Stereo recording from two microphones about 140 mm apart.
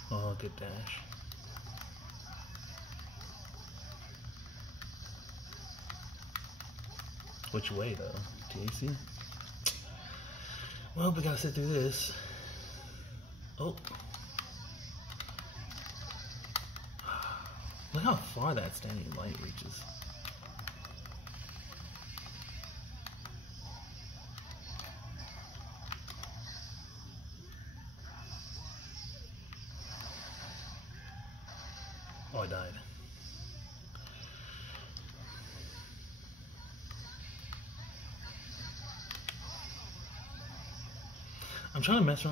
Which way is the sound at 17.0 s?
60° left (ahead or behind).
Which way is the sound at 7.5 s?
60° left (ahead or behind).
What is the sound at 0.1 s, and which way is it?
Speech, 55° left (ahead or behind).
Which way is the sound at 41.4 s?
60° left (ahead or behind).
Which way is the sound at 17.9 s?
60° left (ahead or behind).